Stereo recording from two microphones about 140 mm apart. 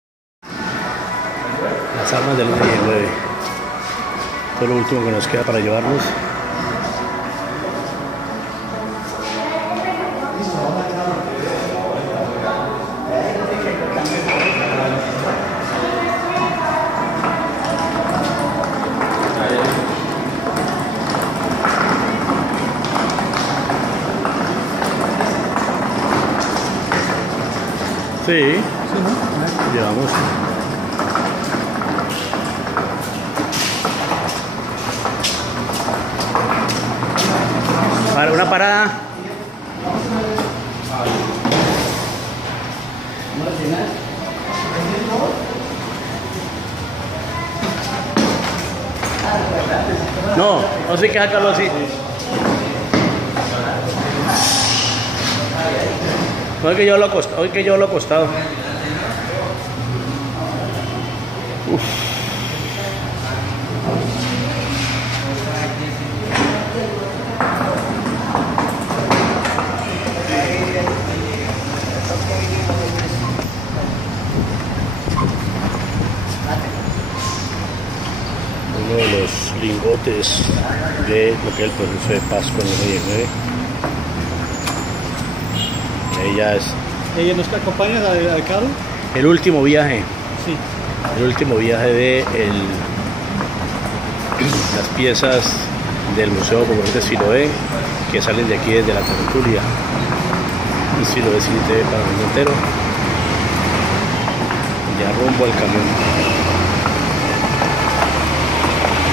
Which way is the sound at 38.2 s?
20° right (ahead or behind).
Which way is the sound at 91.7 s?
5° right (ahead or behind).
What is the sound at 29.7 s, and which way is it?
Speech, 20° right (ahead or behind).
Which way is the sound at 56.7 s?
10° right (ahead or behind).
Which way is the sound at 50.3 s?
15° right (ahead or behind).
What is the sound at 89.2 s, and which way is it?
Speech, 10° right (ahead or behind).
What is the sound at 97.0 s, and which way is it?
Speech, 10° right (ahead or behind).